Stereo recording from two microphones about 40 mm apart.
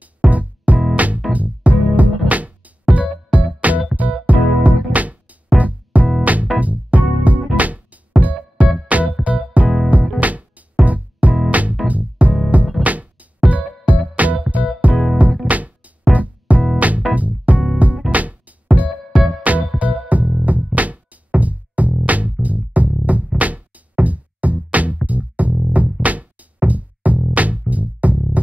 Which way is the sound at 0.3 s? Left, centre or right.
Right.